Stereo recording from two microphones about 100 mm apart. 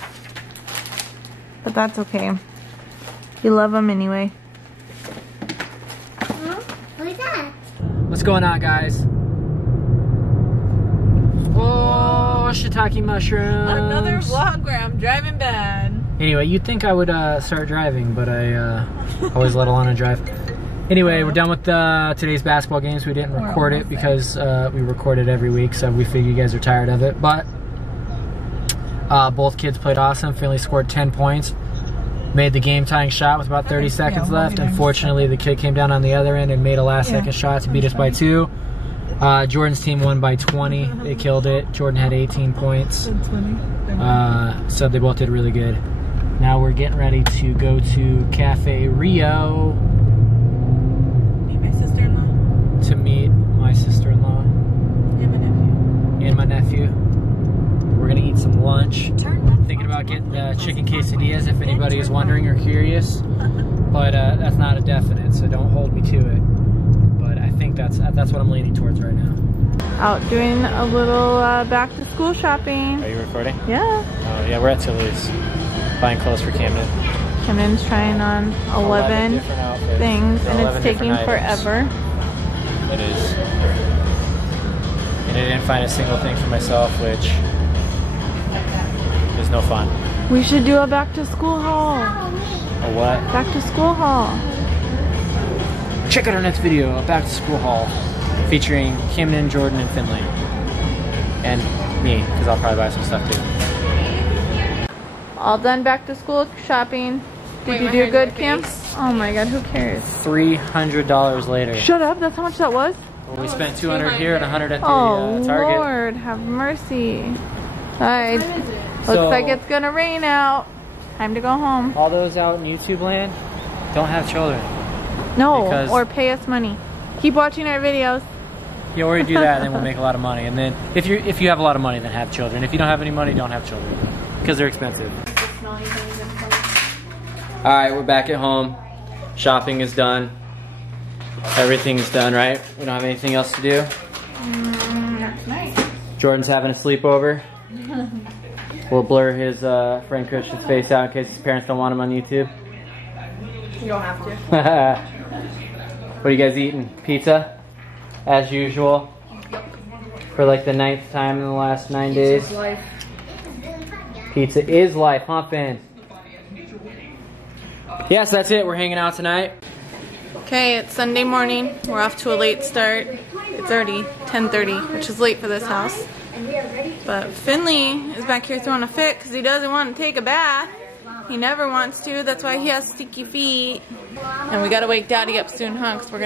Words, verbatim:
But that's okay. You love them anyway. What's that? What's going on, guys? Oh, shiitake mushroom. Another vlog where I'm driving bad. Anyway, you'd think I would uh, start driving, but I uh, always let Alana drive. Anyway, we're done with uh, today's basketball games. We didn't record it because uh, we record it every week, so we figure you guys are tired of it. But uh, both kids played awesome. Finley scored ten points. Made the game-tying shot with about thirty seconds left. Unfortunately, the kid came down on the other end and made a last-second yeah. shot to beat us by two. Uh, Jordan's team won by twenty. They killed it. Jordan had eighteen points. Uh, so they both did really good. Now we're getting ready to go to Cafe Rio. Meet my sister-in-law? To meet my sister-in-law. And my nephew. And my nephew. We're going to eat some lunch. Thinking about getting the chicken quesadillas if anybody is wondering or curious. But uh, that's not a definite, so don't hold me to it. But I think that's that's what I'm leaning towards right now. Out doing a little uh, back to school shopping. Are you recording? Yeah. Uh, yeah, we're at Tilly's buying clothes for Camden. Camden's trying on eleven, eleven things and it's taking forever. It is. And I didn't find a single thing for myself, which is no fun. We should do a back to school haul. A what? Back to school haul. Check out our next video, a back to school haul, featuring Camden, Jordan, and Finley. And me, because I'll probably buy some stuff too. All done back to school shopping. Did Wait, you do good, Cam? Oh my god, who cares? three hundred dollars later. Shut up, that's how much that was? Well, we oh, spent two hundred dollars here and one hundred dollars at the oh, uh, Target. Oh Lord, have mercy. Alright, looks so, like it's gonna rain out. Time to go home. All those out in YouTube land don't have children. No, or pay us money. Keep watching our videos. You already do that and then we'll make a lot of money. And then if you if you have a lot of money, then have children. If you don't have any money, don't have children. Because they're expensive. Alright, we're back at home. Shopping is done. Everything's done, right? We don't have anything else to do? Mm, not tonight. Jordan's having a sleepover. We'll blur his uh, friend Christian's face out in case his parents don't want him on YouTube. You don't have to. What are you guys eating? Pizza? As usual? Yep. For like the ninth time in the last nine Pizza's days? Life. Pizza is life, huh, Finn? Yes, that's it. We're hanging out tonight. Okay, it's Sunday morning. We're off to a late start. It's already ten thirty, which is late for this house. But Finley is back here throwing a fit because he doesn't want to take a bath. He never wants to. That's why he has sticky feet. And we gotta wake Daddy up soon, huh? Because we're gonna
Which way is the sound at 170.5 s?
5° left (ahead or behind).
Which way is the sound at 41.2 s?
15° right (ahead or behind).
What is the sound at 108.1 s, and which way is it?
Speech, 10° left (ahead or behind).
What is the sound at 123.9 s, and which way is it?
Speech, 15° right (ahead or behind).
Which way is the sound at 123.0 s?
20° left (ahead or behind).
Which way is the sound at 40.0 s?
15° left (ahead or behind).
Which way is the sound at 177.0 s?
15° left (ahead or behind).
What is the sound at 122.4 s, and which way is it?
Speech, 40° left (ahead or behind).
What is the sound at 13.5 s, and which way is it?
Speech, 15° right (ahead or behind).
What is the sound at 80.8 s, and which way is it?
Speech, 15° right (ahead or behind).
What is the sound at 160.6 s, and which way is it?
Speech, 10° left (ahead or behind).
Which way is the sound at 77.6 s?
20° left (ahead or behind).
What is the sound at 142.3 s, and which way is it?
Speech, 10° left (ahead or behind).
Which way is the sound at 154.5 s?
15° left (ahead or behind).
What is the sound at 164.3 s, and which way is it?
A woman's voice, 15° left (ahead or behind).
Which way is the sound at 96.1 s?
10° right (ahead or behind).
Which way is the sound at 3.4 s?
15° left (ahead or behind).